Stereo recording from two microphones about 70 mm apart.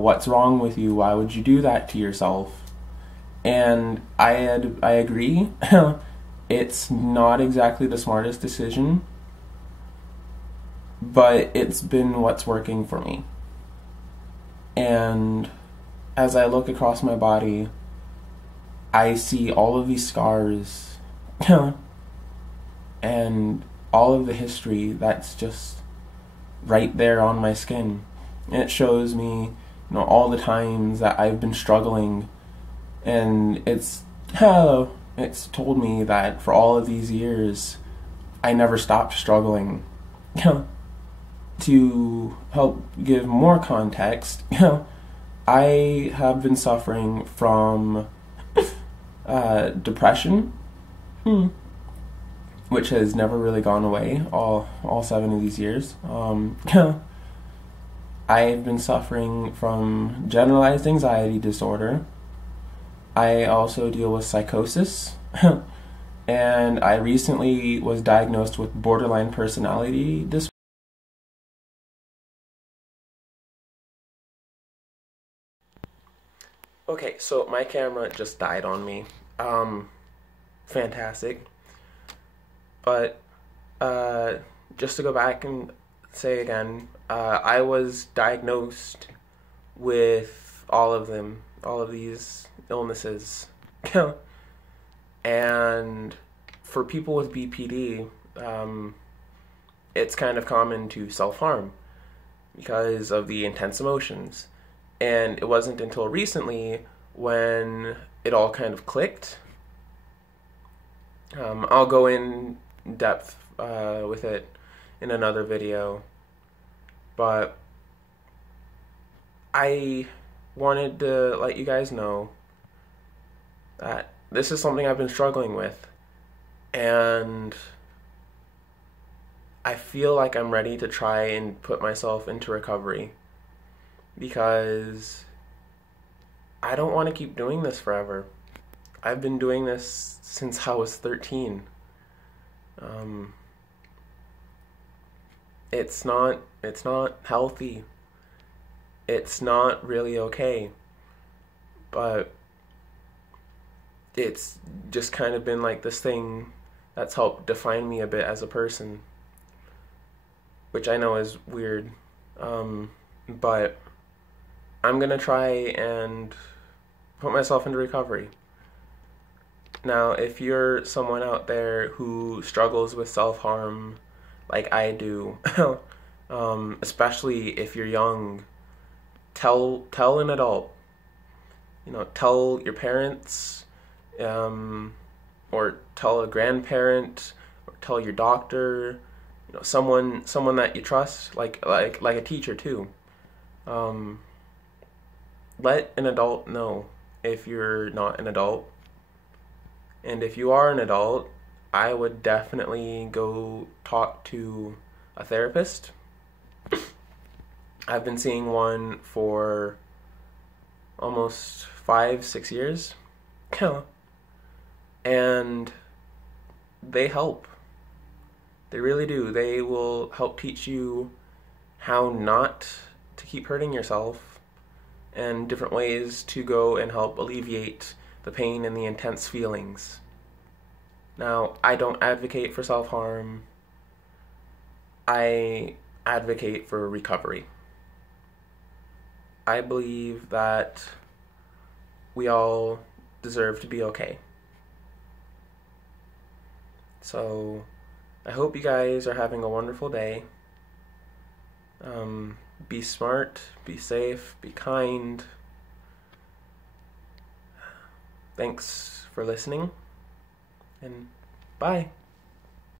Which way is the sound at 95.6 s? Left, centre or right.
Left.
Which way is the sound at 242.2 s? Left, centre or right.
Left.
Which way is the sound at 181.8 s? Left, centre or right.
Left.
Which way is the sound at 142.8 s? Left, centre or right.
Left.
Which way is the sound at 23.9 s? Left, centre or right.
Centre.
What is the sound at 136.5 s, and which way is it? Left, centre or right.
Speech, left.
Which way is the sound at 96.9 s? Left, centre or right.
Left.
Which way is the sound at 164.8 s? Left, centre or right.
Left.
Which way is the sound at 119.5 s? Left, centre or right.
Left.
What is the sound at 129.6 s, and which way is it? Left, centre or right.
Speech, left.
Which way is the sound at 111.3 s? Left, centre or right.
Left.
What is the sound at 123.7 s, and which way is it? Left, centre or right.
Speech, left.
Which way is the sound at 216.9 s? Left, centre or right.
Left.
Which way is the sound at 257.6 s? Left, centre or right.
Left.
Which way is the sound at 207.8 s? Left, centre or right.
Left.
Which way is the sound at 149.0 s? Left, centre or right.
Left.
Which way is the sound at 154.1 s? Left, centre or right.
Left.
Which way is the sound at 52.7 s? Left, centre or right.
Centre.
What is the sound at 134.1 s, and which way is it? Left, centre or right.
Speech, left.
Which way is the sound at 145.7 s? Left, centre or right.
Left.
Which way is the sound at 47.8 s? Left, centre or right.
Centre.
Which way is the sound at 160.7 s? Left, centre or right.
Left.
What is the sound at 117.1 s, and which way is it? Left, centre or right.
Speech, left.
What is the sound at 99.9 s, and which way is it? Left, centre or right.
Speech, left.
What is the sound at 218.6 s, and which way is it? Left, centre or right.
Speech, left.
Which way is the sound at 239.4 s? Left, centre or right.
Left.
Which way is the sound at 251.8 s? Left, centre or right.
Left.